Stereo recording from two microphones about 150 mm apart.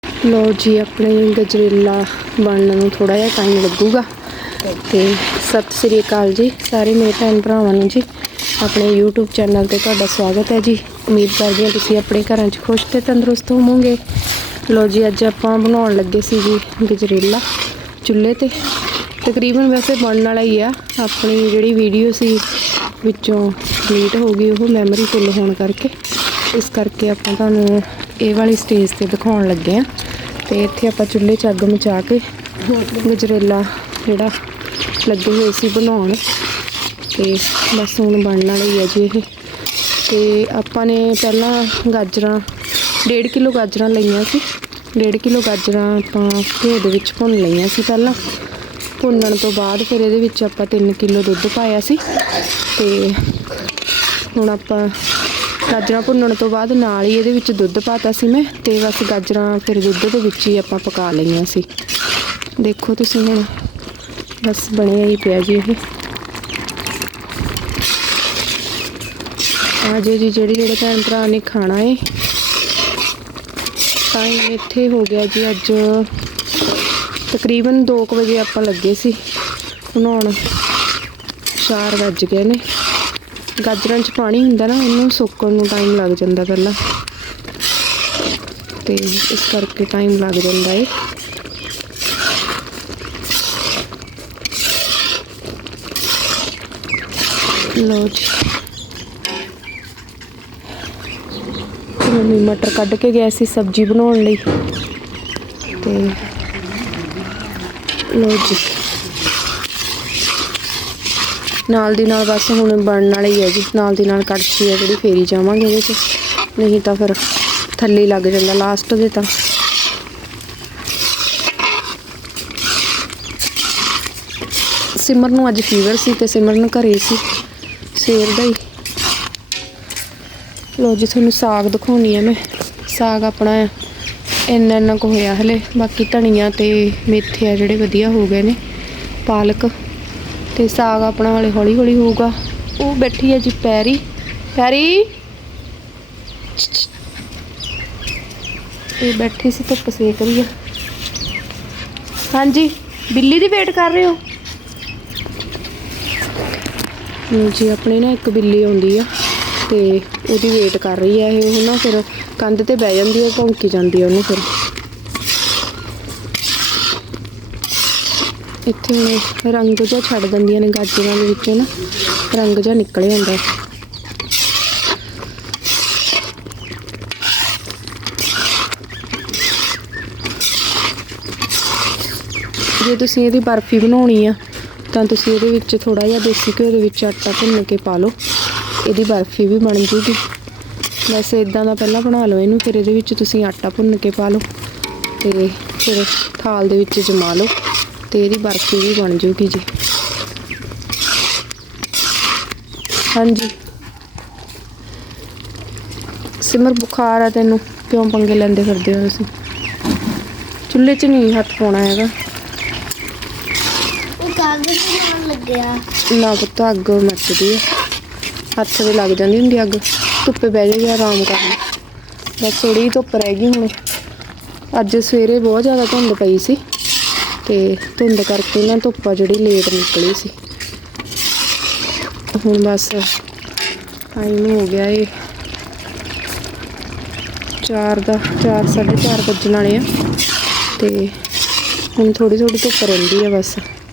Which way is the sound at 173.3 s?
5° right (ahead or behind).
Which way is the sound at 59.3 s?
50° right (ahead or behind).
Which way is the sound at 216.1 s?
5° left (ahead or behind).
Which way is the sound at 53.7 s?
20° right (ahead or behind).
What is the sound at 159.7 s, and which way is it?
Speech, 45° right (ahead or behind).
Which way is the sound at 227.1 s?
15° right (ahead or behind).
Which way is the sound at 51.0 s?
50° right (ahead or behind).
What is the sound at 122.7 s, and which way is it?
Mechanisms, centre (ahead or behind).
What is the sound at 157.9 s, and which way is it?
Speech, 55° right (ahead or behind).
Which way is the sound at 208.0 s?
15° right (ahead or behind).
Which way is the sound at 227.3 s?
25° right (ahead or behind).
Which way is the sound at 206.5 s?
5° left (ahead or behind).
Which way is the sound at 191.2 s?
40° right (ahead or behind).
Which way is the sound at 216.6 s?
5° right (ahead or behind).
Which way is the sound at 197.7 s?
20° right (ahead or behind).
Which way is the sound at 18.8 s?
10° right (ahead or behind).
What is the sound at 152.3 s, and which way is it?
Speech, 10° left (ahead or behind).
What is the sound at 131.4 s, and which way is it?
Speech, 5° right (ahead or behind).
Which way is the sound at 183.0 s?
20° right (ahead or behind).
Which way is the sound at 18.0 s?
30° right (ahead or behind).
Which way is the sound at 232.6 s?
25° right (ahead or behind).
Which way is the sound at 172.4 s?
20° right (ahead or behind).